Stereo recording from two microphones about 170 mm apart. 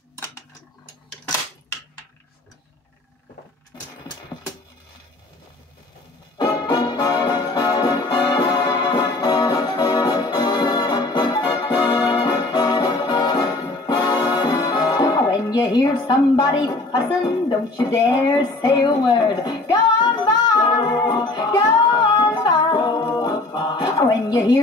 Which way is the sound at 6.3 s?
25° left (ahead or behind).